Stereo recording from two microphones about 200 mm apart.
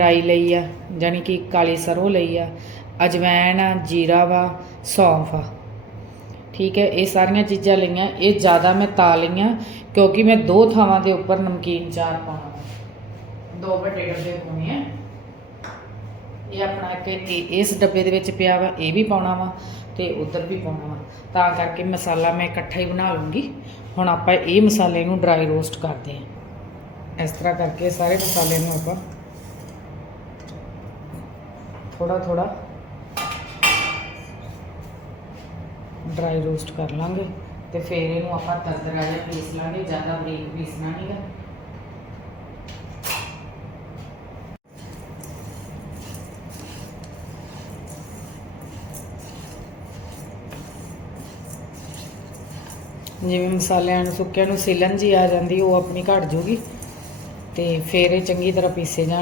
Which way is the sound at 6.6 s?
35° right (ahead or behind).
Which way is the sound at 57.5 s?
45° left (ahead or behind).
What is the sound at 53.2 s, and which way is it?
A woman's voice, 45° left (ahead or behind).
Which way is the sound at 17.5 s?
45° right (ahead or behind).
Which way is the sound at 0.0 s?
40° right (ahead or behind).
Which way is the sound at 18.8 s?
30° right (ahead or behind).